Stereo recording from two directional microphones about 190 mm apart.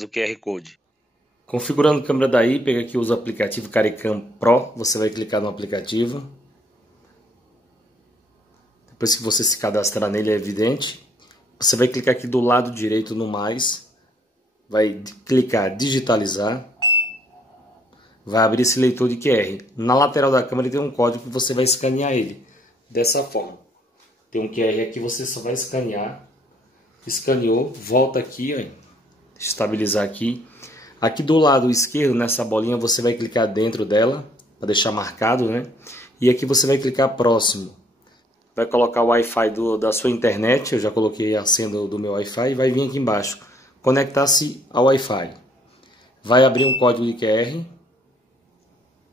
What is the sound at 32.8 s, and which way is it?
Speech, 20° left (ahead or behind).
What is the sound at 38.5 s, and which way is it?
Speech, 15° left (ahead or behind).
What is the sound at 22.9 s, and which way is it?
Speech, 55° left (ahead or behind).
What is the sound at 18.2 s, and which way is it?
Speech, 20° left (ahead or behind).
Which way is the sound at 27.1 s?
50° left (ahead or behind).